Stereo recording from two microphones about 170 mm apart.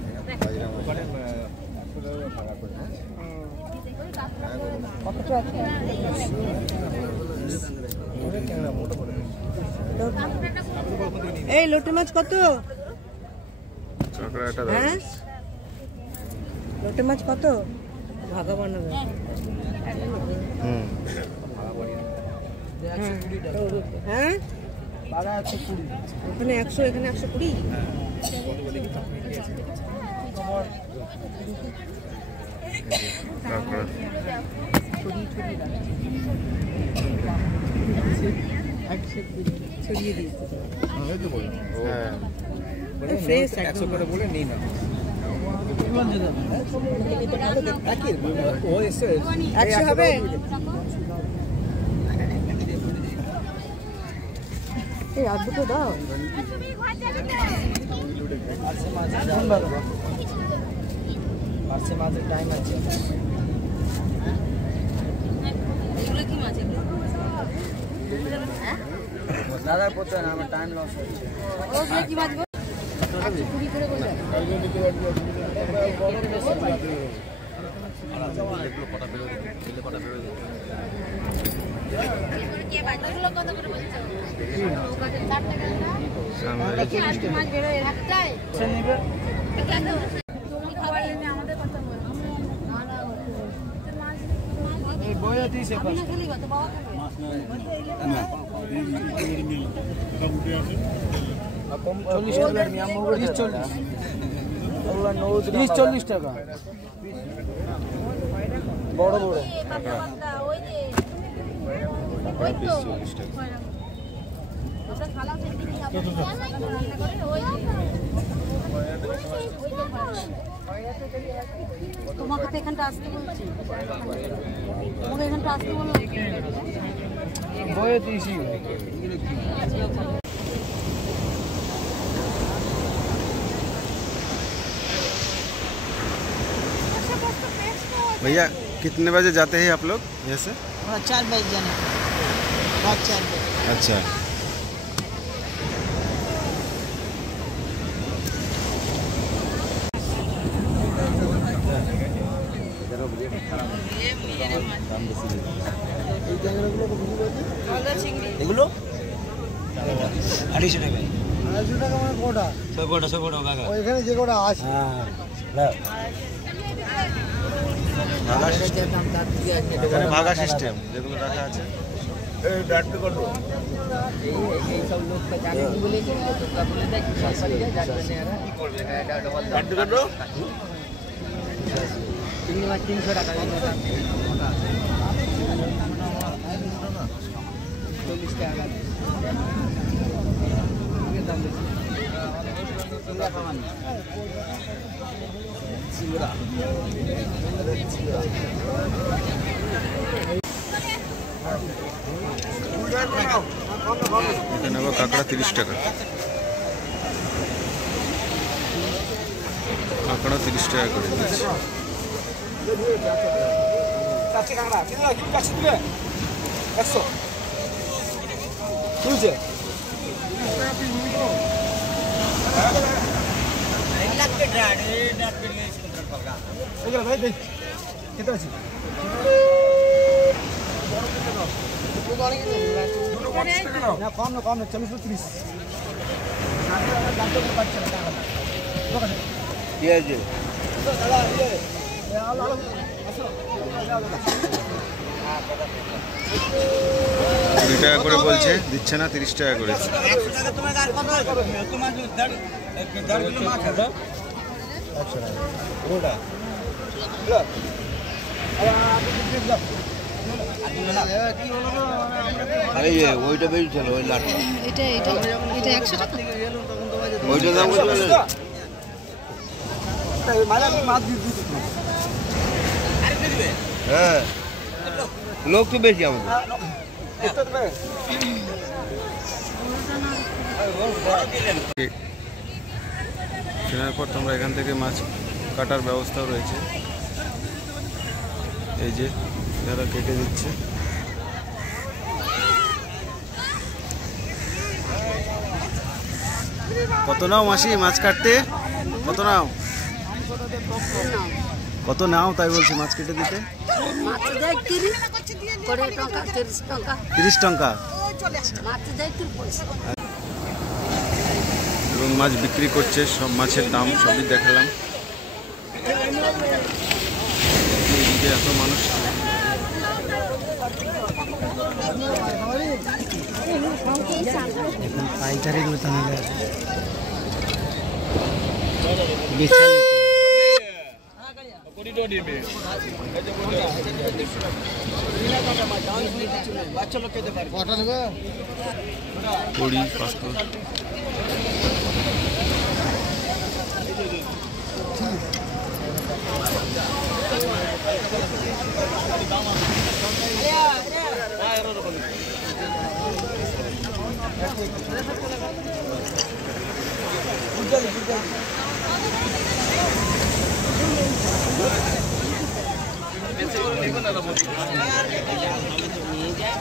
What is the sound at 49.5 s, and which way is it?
Speech, 60° left (ahead or behind).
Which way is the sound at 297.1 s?
10° right (ahead or behind).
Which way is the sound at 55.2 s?
30° left (ahead or behind).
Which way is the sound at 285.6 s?
5° left (ahead or behind).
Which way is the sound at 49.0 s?
40° left (ahead or behind).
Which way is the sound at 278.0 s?
45° right (ahead or behind).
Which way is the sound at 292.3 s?
65° right (ahead or behind).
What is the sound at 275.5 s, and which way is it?
Speech, 65° right (ahead or behind).